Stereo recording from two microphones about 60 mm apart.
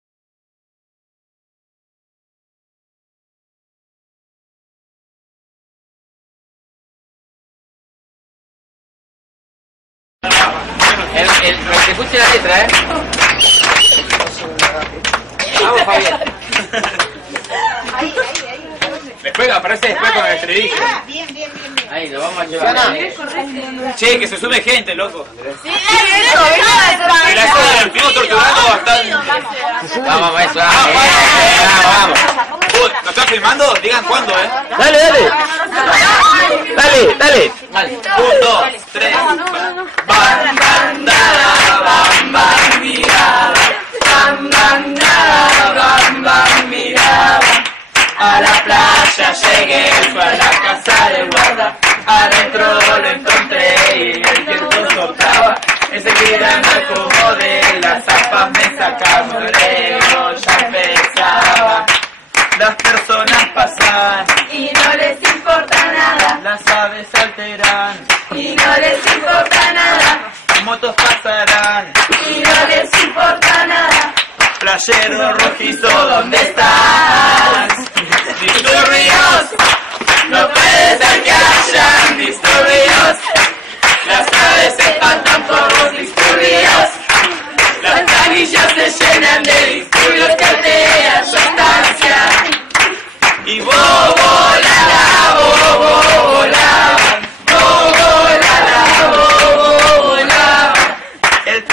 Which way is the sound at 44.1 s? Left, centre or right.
Centre.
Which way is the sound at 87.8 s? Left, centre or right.
Centre.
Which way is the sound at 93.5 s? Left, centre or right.
Centre.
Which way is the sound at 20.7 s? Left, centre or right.
Centre.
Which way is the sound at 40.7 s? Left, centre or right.
Centre.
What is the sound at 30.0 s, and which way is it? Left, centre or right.
Speech, centre.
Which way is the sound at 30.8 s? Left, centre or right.
Centre.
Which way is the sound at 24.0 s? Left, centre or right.
Centre.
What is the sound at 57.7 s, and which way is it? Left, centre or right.
Clapping, centre.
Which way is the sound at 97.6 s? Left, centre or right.
Centre.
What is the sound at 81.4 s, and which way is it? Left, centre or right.
Music, centre.